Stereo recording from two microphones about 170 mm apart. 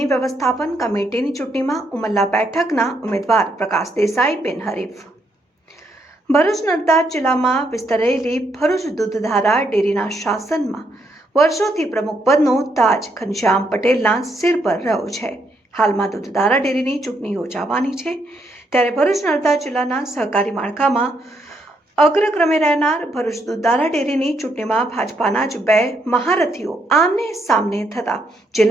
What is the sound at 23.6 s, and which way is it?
A woman's voice, 10° left (ahead or behind).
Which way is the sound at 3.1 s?
15° left (ahead or behind).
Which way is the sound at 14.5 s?
15° left (ahead or behind).